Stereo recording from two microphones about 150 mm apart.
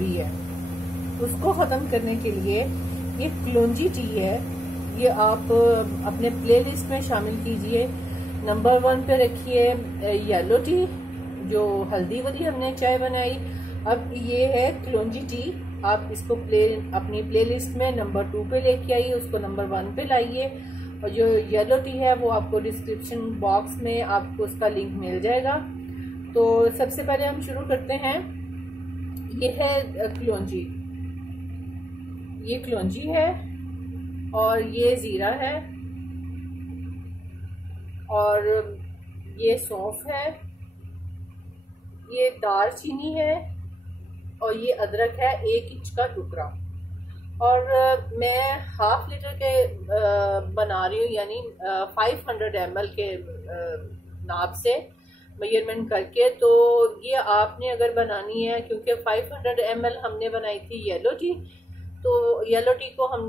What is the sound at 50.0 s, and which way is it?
A woman's voice, 10° left (ahead or behind).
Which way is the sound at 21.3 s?
20° left (ahead or behind).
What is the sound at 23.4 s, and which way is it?
A woman's voice, 15° left (ahead or behind).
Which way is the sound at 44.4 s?
15° left (ahead or behind).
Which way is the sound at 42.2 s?
15° left (ahead or behind).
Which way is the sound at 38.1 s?
15° left (ahead or behind).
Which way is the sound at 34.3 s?
15° left (ahead or behind).